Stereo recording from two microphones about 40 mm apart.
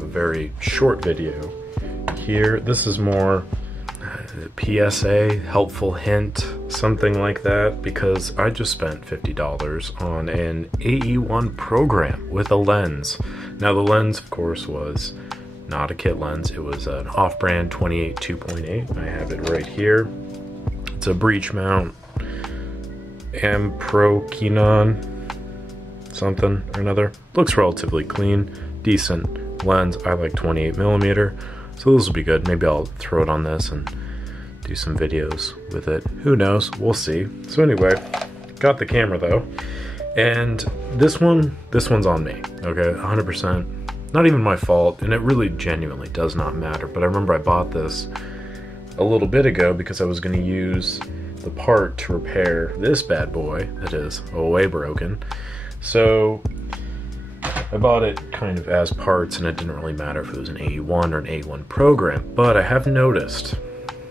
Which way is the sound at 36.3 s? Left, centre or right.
Right.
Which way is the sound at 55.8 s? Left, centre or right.
Right.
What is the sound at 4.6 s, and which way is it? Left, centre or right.
Speech, centre.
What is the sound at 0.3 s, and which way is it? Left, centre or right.
Speech, centre.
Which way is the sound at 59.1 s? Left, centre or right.
Centre.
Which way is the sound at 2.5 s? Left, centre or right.
Right.